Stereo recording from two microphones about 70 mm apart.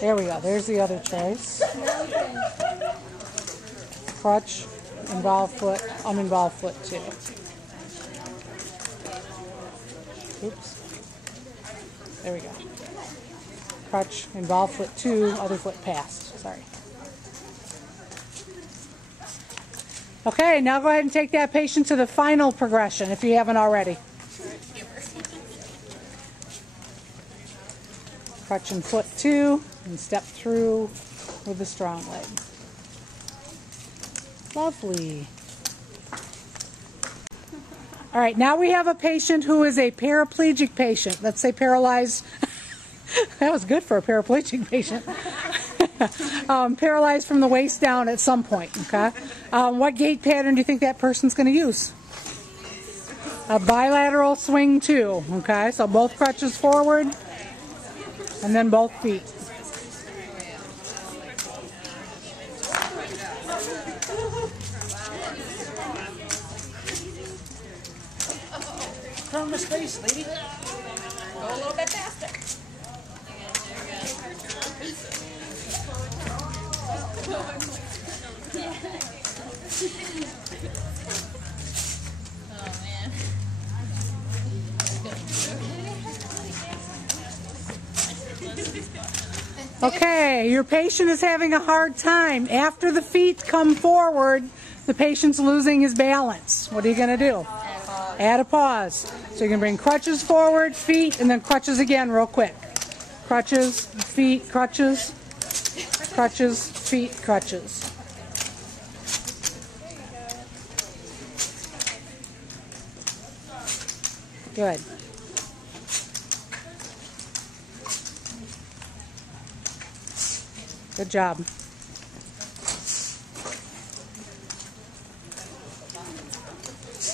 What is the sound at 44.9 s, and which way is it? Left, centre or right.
Speech, centre.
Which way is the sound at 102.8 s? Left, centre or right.
Centre.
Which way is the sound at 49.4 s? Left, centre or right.
Centre.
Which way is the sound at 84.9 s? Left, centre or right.
Centre.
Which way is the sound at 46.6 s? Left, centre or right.
Centre.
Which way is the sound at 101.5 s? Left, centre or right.
Centre.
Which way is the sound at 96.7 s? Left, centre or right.
Centre.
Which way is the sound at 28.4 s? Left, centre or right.
Centre.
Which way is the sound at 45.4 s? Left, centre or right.
Centre.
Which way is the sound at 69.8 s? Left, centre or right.
Centre.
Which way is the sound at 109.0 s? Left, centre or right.
Centre.